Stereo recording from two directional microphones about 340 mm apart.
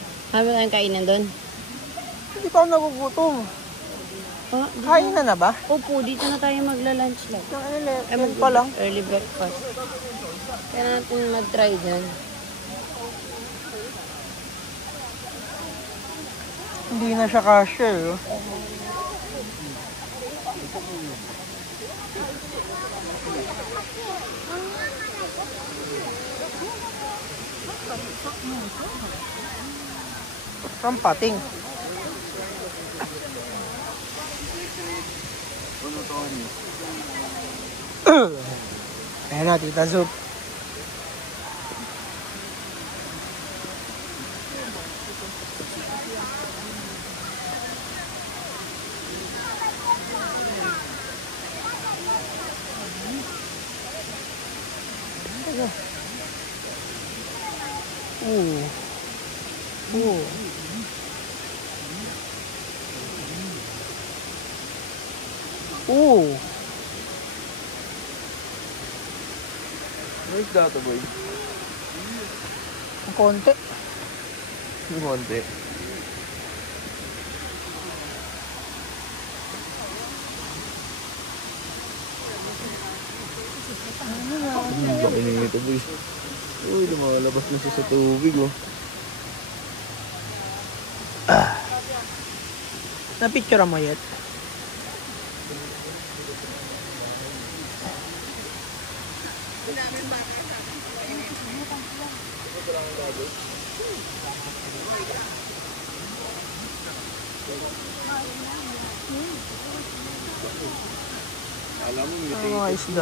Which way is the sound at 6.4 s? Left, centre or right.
Centre.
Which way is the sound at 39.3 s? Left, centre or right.
Centre.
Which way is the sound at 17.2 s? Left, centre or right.
Centre.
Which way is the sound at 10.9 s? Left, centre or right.
Right.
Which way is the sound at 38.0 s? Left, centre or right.
Centre.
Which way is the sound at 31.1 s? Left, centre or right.
Centre.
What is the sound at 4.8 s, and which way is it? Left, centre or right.
Speech, centre.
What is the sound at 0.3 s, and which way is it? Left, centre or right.
A woman's voice, centre.